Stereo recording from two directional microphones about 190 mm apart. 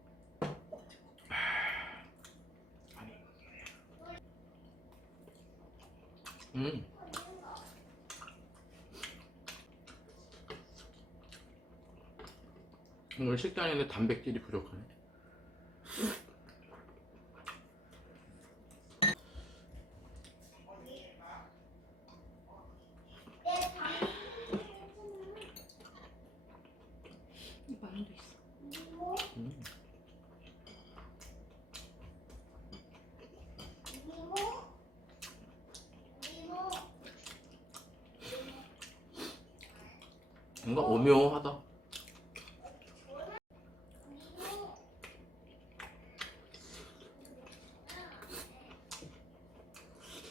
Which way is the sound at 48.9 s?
Centre (ahead or behind).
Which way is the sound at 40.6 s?
Centre (ahead or behind).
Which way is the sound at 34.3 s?
Centre (ahead or behind).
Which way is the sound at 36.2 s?
Centre (ahead or behind).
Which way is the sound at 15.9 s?
5° right (ahead or behind).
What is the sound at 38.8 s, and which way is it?
Bathtub, centre (ahead or behind).